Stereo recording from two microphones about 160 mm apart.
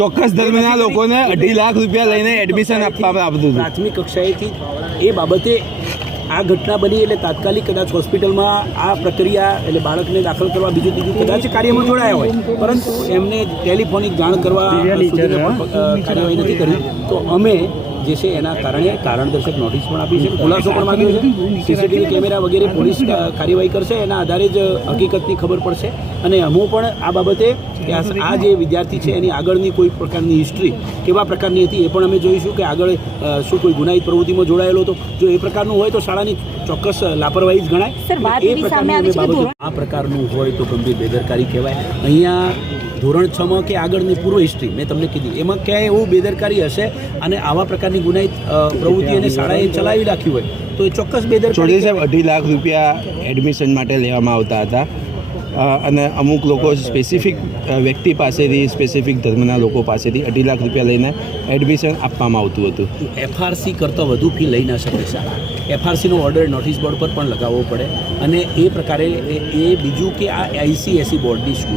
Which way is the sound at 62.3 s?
55° right (ahead or behind).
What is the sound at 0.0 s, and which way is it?
A man's voice, 50° right (ahead or behind).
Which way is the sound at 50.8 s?
20° right (ahead or behind).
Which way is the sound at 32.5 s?
20° right (ahead or behind).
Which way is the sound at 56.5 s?
50° right (ahead or behind).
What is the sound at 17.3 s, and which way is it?
A man's voice, 20° right (ahead or behind).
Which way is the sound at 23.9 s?
20° right (ahead or behind).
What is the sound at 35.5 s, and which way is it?
Speech, 20° right (ahead or behind).